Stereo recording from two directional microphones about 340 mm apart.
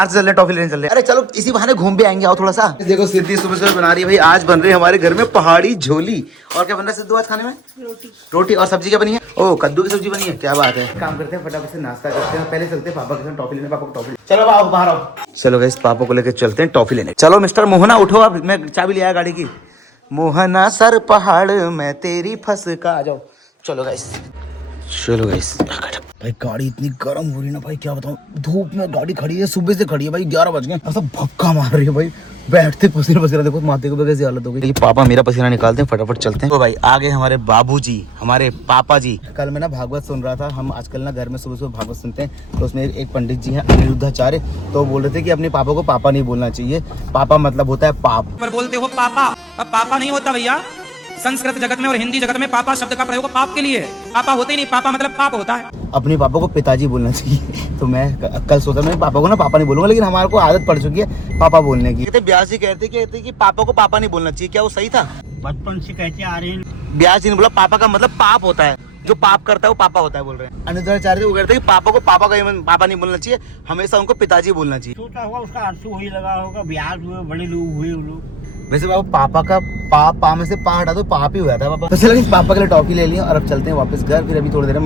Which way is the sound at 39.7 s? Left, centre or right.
Centre.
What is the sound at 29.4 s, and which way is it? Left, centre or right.
Speech, centre.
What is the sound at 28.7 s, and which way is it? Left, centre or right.
A man's voice, centre.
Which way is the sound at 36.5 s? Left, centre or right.
Centre.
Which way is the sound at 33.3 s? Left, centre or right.
Centre.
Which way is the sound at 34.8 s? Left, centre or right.
Centre.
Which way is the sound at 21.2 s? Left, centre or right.
Centre.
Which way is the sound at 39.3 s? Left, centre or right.
Centre.